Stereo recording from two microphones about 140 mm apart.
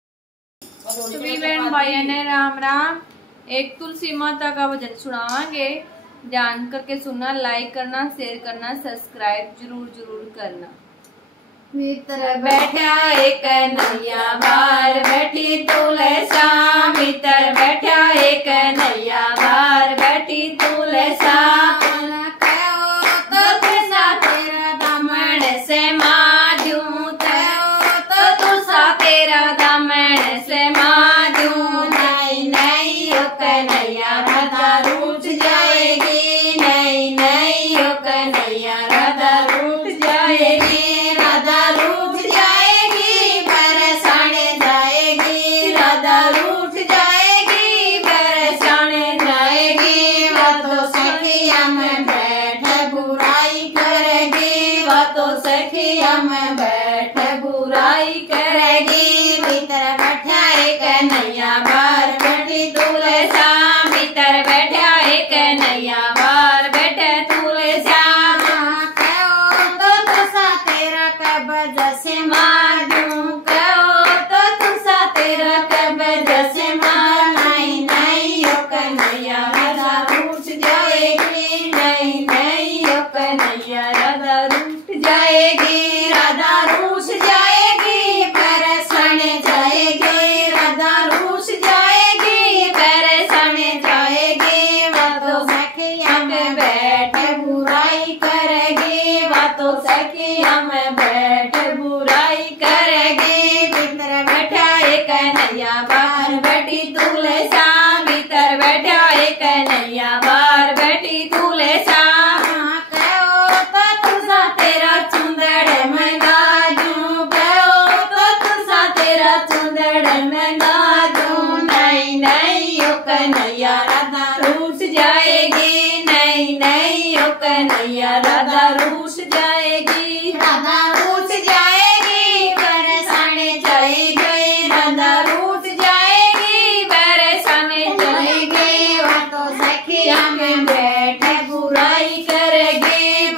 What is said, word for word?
सभी बहन भाइयों ने राम राम। एक तुलसी माता का भजन सुनावांगे, ध्यान करके सुनना, लाइक करना, शेयर करना, सब्सक्राइब जरूर जरूर करना। मित्र बैठा एक नैया बार बैठी तुलसा, मित्र बैठा एक नैया बार बैठी तुलसा, तेरा दामन से माधूं तो तुलसा तेरा दामन से माधूं, नहीं नहीं हो कन्हैया राधा रूठ जाएगी, नहीं नहीं हो कन्हैया राधा रूठ जाएगी, राधा रूठ जाएगी बरसाने जाएगी, राधा रूठ जाएगी बरसाने जाएगी, वह तो सखिया में बैठ बुराई करेगी, वह तो सखिया में बैठ बुराई करेगी। भीतर बैठा एक नैया बार बैठी तुलसा, भीतर बैठा एक नैया बार बैठे तुलसा, तो तुलसा तेरा कब्ज से मार दूं, कहो तो तुलसा तेरा कब्ज से मार, नहीं नहीं हो कन्हैया राधा रूठ जाएगी, नहीं नहीं हो कन्हैया राधा रूठ जाएगी, राधा रूठ जाएगी बरसाने जाएगी, राधा रूठ जाएगी बरसाने जाएगी, वह तो सखिया में बैठ बुराई करेगी, वह तो सखिया में बैठ बुराई करेगी। भीतर बैठा एक नैया बाहर बैठी तुलसा, भीतर बैठा एक नैया बाहर बैठी तुलसा, कहो तो तुलसा तेरा चुंदड़ में गाजूं, कहो तो तुलसा तेरा चुंदड़ में गाजूं, नहीं नहीं हो कन्हैया राधा रूठ जाएगी, नहीं नहीं हो कन्हैया राधा रूठ जाएगी, राधा रूठ जाएगी बरसाने जाएगी, राधा रूठ जाएगी बरसाने जाएगी, वह तो सखिया में बैठ बुराई करेगी,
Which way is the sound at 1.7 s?
10° left (ahead or behind).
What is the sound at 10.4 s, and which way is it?
A woman's voice, 5° left (ahead or behind).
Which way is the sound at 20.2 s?
10° left (ahead or behind).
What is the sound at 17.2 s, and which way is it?
A woman's voice, 10° left (ahead or behind).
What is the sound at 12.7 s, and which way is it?
A woman's voice, 10° left (ahead or behind).